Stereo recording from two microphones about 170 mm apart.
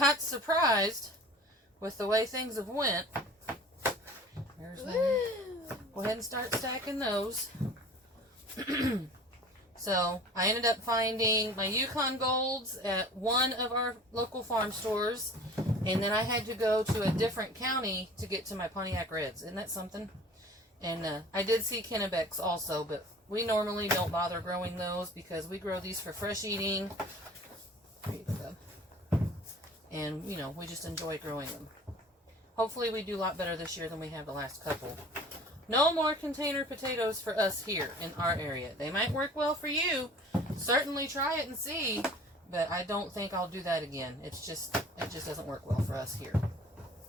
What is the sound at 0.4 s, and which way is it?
Speech, 20° right (ahead or behind).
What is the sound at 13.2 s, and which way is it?
Speech, 20° right (ahead or behind).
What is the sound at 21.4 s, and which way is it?
Speech, 20° right (ahead or behind).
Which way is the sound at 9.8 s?
20° right (ahead or behind).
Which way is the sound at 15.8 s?
20° right (ahead or behind).